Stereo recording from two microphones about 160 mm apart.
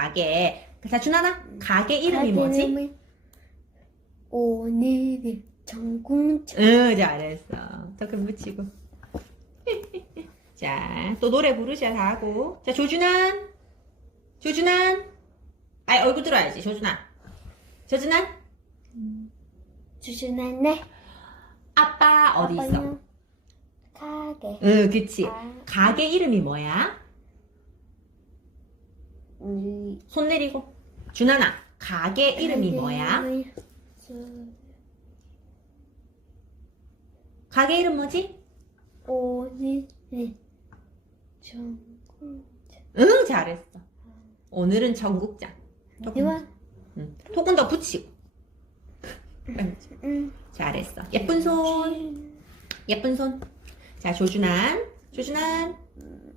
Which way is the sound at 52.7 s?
60° right (ahead or behind).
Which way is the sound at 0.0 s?
65° right (ahead or behind).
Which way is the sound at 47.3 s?
60° right (ahead or behind).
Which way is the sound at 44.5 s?
65° right (ahead or behind).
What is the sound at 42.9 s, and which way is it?
Speech, 60° right (ahead or behind).